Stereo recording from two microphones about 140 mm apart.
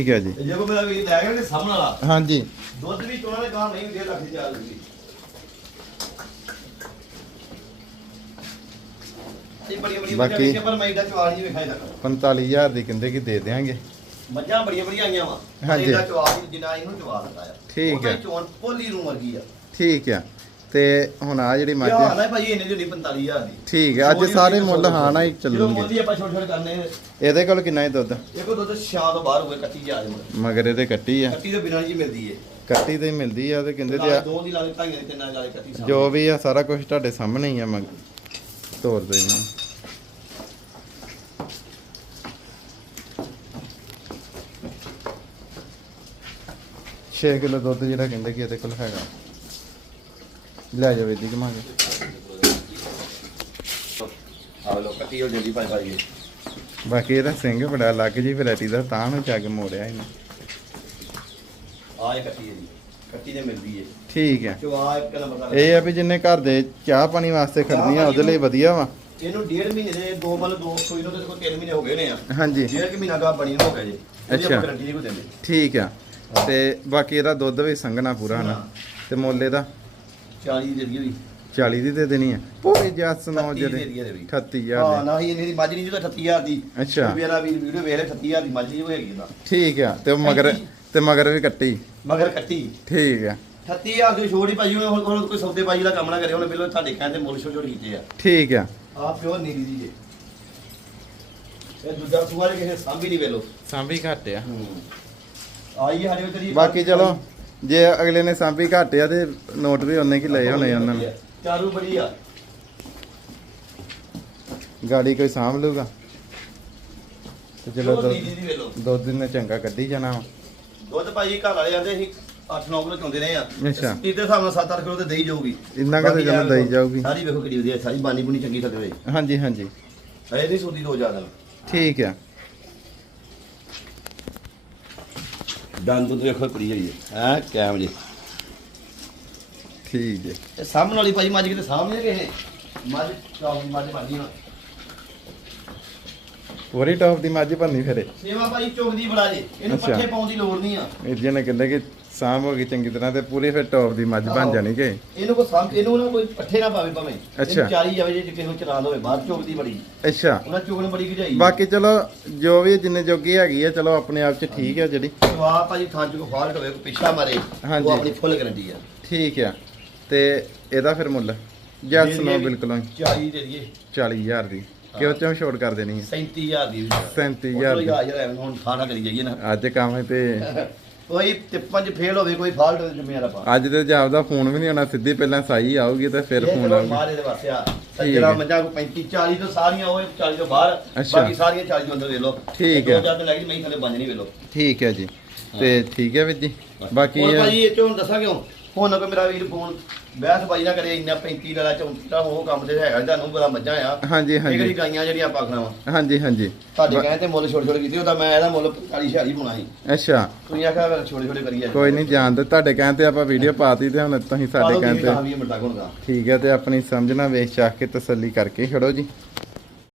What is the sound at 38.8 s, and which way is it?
A man's voice, 25° right (ahead or behind).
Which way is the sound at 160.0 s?
25° right (ahead or behind).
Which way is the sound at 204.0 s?
25° right (ahead or behind).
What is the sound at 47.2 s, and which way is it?
Speech, 20° right (ahead or behind).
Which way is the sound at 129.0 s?
15° right (ahead or behind).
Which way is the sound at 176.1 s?
Centre (ahead or behind).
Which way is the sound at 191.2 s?
10° right (ahead or behind).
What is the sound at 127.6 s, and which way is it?
A man's voice, 10° left (ahead or behind).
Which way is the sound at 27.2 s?
25° right (ahead or behind).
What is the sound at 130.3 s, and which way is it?
Speech, 20° left (ahead or behind).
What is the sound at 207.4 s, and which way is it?
A man's voice, 45° right (ahead or behind).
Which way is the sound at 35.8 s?
15° right (ahead or behind).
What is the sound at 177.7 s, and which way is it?
A man's voice, 5° right (ahead or behind).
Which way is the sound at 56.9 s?
15° right (ahead or behind).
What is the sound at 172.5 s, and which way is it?
Speech, 20° right (ahead or behind).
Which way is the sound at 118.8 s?
15° right (ahead or behind).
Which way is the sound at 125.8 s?
20° right (ahead or behind).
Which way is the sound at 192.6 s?
35° right (ahead or behind).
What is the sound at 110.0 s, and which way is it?
Speech, 20° right (ahead or behind).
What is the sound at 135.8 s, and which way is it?
Speech, 90° left.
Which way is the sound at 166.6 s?
Centre (ahead or behind).